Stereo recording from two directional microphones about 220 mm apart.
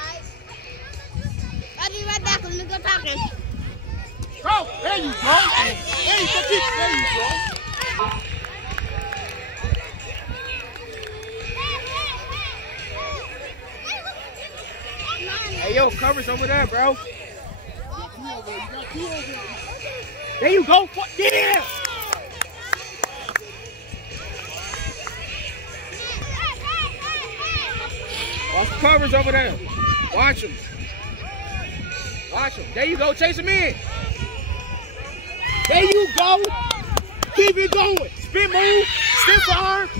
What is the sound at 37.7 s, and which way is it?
Speech, 40° right (ahead or behind).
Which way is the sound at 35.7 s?
40° right (ahead or behind).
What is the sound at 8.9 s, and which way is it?
Run, 55° left (ahead or behind).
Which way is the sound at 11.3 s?
50° left (ahead or behind).